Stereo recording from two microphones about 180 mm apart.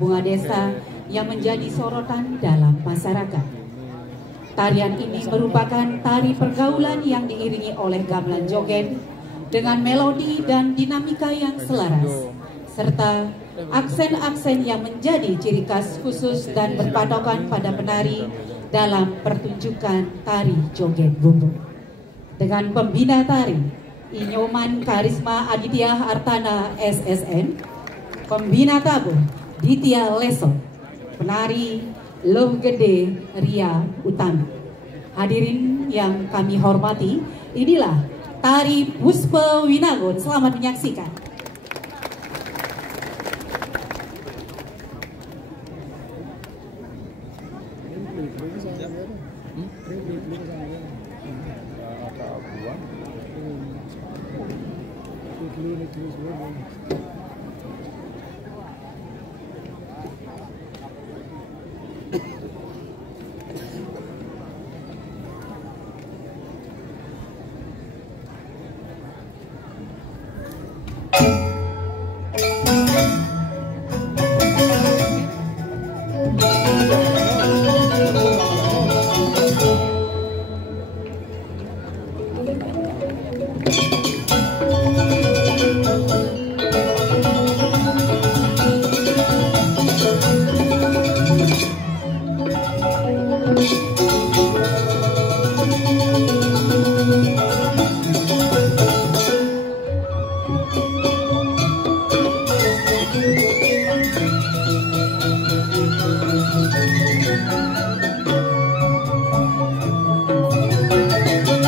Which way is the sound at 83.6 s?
35° left (ahead or behind).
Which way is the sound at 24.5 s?
20° left (ahead or behind).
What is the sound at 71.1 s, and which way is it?
Music, 50° left (ahead or behind).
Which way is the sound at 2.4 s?
20° left (ahead or behind).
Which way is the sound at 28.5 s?
20° left (ahead or behind).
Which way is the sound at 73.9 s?
50° left (ahead or behind).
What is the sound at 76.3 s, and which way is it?
Music, 50° left (ahead or behind).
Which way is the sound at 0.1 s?
20° left (ahead or behind).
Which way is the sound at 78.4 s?
35° left (ahead or behind).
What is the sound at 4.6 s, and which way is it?
A woman's voice, 20° left (ahead or behind).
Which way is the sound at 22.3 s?
20° left (ahead or behind).